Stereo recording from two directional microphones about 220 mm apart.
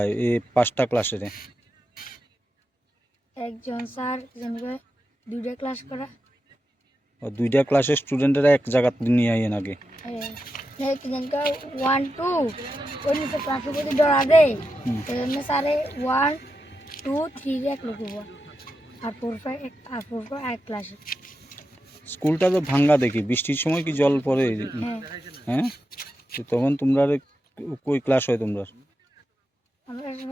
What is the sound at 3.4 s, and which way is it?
Speech, 30° left (ahead or behind).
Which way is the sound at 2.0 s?
40° left (ahead or behind).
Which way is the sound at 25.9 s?
40° left (ahead or behind).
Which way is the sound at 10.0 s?
40° left (ahead or behind).